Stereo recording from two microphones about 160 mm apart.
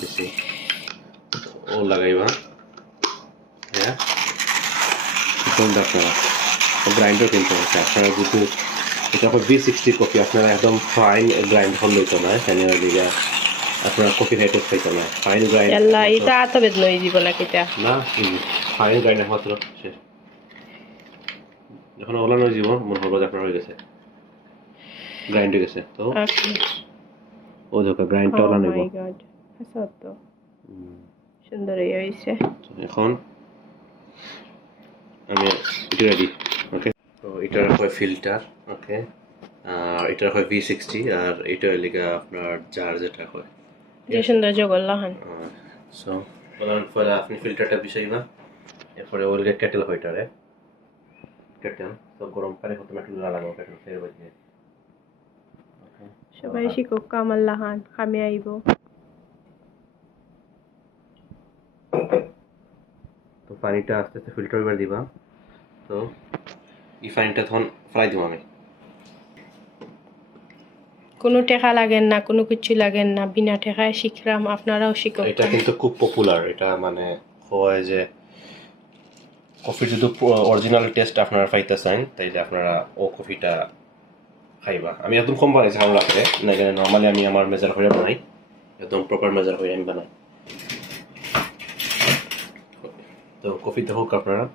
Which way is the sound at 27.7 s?
50° right (ahead or behind).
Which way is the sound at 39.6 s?
90° right.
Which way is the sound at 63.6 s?
75° right (ahead or behind).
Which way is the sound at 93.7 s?
50° right (ahead or behind).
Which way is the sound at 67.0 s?
80° right.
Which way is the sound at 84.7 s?
55° right (ahead or behind).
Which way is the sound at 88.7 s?
90° right.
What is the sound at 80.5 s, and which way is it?
Speech, 45° right (ahead or behind).